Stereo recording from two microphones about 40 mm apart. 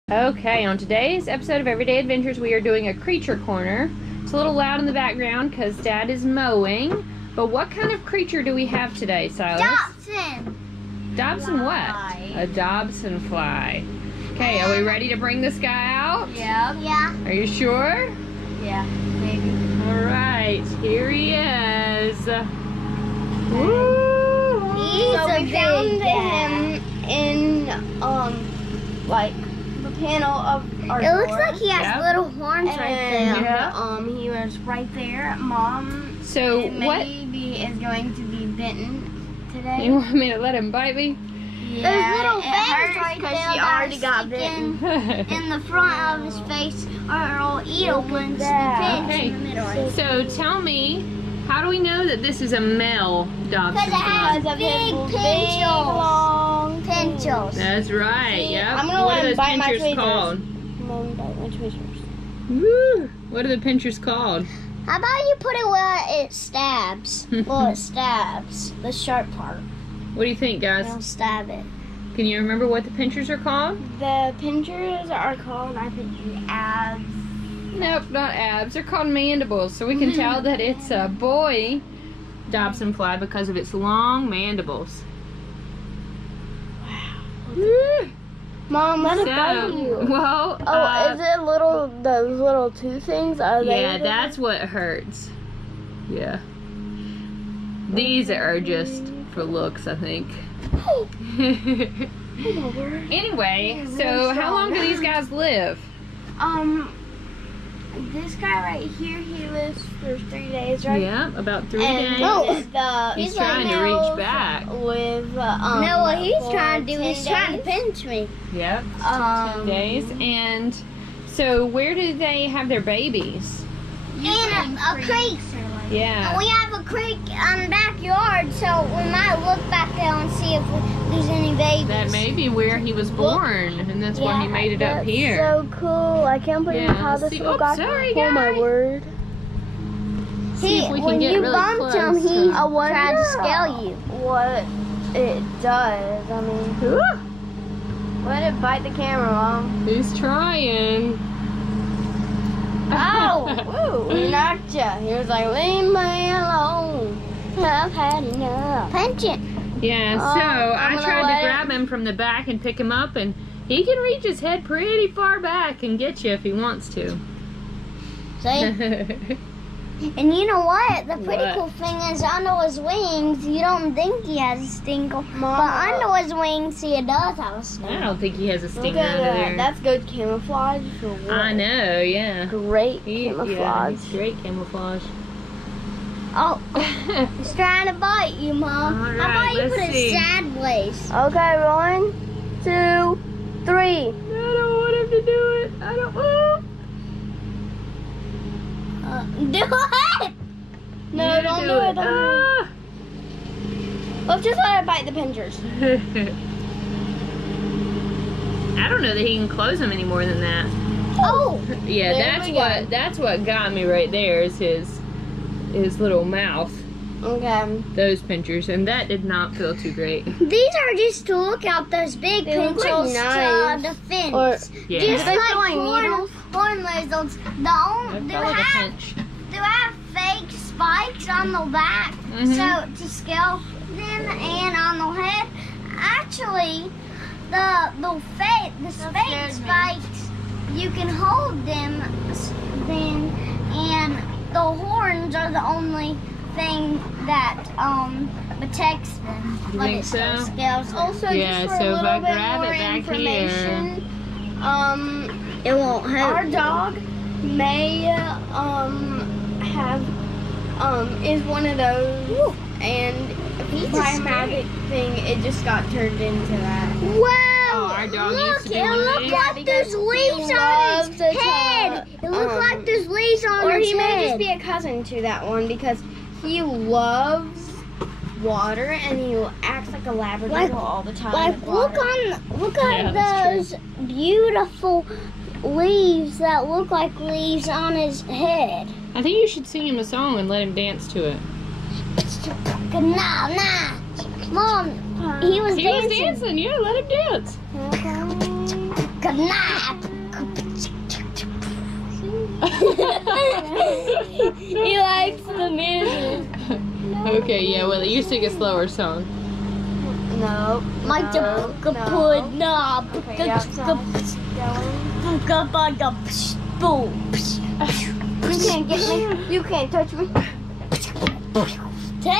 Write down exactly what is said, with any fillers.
Okay, on today's episode of Everyday Adventures, we are doing a creature corner. It's a little loud in the background because Dad is mowing. But what kind of creature do we have today, Silas? Dobson. Dobson fly. What? A Dobson fly. Okay, are we ready to bring this guy out? Yeah. Yeah. Are you sure? Yeah, maybe. All right, here he is. Woo! He's so a we found him in um, like. panel of our It door. Looks like he has yep. little horns and, right there. Yeah. Um, he was right there. Mom so what? maybe is going to be bitten today. You want me to let him bite me? Yeah, Those little fangs right there she already got bitten. in the front of his face are all eat opens. Yeah. Okay. In the middle. So tell me, how do we know that this is a male Dobson? Because it has a big pinchos. Pinchos. That's right. See, yep. I'm gonna what let are those bite pinchers my called? I'm gonna bite my tweezers. Woo! What are the pinchers called? How about you put it where it stabs? Well, it stabs. The sharp part. What do you think, guys? I'll stab it. Can you remember what the pinchers are called? The pinchers are called, I think, abs. Nope, not abs. They're called mandibles. So we can tell that it's a boy Dobson fly because of its long mandibles. Wow. Mom, let so, it bite you. Well, oh, uh, is it little, those little two things? Are they yeah, that's what hurts. Yeah. These are just for looks, I think. Anyway, so how long do these guys live? Um... This guy right here, he lives for three days, right? Yeah, about three and days. Oh, the, he's, he's trying to reach back. With, uh, um, no, what he's trying to do is trying to pinch me. Yep, um, ten days. And so where do they have their babies? In a, a creek. Yeah. And we have a creek on the backyard, so we might look back there and see if there's any babies. That may be where he was born, and that's yeah, why he made it up here. So cool! I can't believe yeah, how this little guy. Sorry, oh my word! See he, if we can when get you really bumped him, he uh, tried to scale you. What it does? I mean, Ooh. let it bite the camera, Mom. He's trying. Oh, woo, knocked ya. He was like, leave me alone. I've had enough. Punch it. Yeah, so oh, I tried to grab him from the back and pick him up, and he can reach his head pretty far back and get you if he wants to. See? And you know what? The pretty what? cool thing is under his wings, you don't think he has a stinger. Mama. But under his wings, he does have a stinger. I don't think he has a stinger under that. there. That's good camouflage for what? I know, yeah. Great he, camouflage. Yeah, he's great camouflage. Oh, he's trying to bite you, Mom. All right, How about you put see. a sad place? Okay, one, two, three. I don't want him to do it. I don't want Uh, do it! No, don't do, do it. it. Don't ah. Let's just let it bite the pinchers. I don't know that he can close them any more than that. Oh! Yeah, that's what go. that's what got me right there is his his little mouth. Okay. Those pinchers, and that did not feel too great. These are just to look out those big they pinchers like to the fins. Or, yeah. Just like horn, horn lizards. Don't do have do have fake spikes on the back, mm-hmm. so to scalp them, and on the head. Actually, the the fake the fake spikes you can hold them then, and the horns are the only thing that um protects them. You think so? Scales them. Also, yeah, just for so a little bit more information, here. um, it won't hurt. Our dog may um have um is one of those, Ooh. and by magic thing, it just got turned into that. Wow! Oh, our dog look, used to be it looked like there's leaves on his head. It looked um, like there's leaves on his head. Or he may just be a cousin to that one because he loves water and he acts like a Labrador like, all the time. Like look on, look at yeah, those beautiful leaves that look like leaves on his head. I think you should sing him a song and let him dance to it. Nah, nah, Mom, he was he dancing. He was dancing. Yeah, let him dance. He likes the music. Okay, yeah, well, you sing a slower song. No. My no, no. no. Okay, yeah, you can't get me. You can't touch me.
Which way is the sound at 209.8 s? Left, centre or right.
Right.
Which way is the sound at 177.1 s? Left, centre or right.
Left.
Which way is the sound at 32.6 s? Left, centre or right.
Centre.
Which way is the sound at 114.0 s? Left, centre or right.
Right.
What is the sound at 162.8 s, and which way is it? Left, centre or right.
Speech, right.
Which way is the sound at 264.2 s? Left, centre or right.
Centre.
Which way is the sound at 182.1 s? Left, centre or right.
Right.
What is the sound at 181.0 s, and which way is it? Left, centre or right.
A child's voice, centre.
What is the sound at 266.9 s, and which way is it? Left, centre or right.
Child singing, right.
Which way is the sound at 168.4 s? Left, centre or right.
Centre.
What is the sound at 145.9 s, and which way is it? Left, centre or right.
A child's voice, right.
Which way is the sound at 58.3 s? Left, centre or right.
Right.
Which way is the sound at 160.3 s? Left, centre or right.
Right.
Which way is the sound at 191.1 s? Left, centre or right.
Right.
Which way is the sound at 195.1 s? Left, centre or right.
Right.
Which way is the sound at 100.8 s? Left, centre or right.
Right.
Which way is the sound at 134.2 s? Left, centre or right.
Centre.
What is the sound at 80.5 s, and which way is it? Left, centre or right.
A woman's voice, right.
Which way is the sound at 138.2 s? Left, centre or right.
Right.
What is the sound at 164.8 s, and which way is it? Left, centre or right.
Speech, right.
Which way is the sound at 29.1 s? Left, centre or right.
Centre.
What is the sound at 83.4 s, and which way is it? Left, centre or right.
A woman's voice, right.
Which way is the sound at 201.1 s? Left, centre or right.
Right.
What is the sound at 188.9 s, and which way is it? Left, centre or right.
A child's voice, right.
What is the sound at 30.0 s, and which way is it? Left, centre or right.
A child's voice, centre.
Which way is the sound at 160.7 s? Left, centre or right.
Right.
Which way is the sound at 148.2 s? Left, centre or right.
Right.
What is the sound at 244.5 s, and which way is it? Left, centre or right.
A child's voice, centre.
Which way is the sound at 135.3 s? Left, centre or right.
Right.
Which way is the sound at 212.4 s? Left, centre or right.
Centre.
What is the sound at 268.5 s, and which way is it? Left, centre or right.
A child's voice, centre.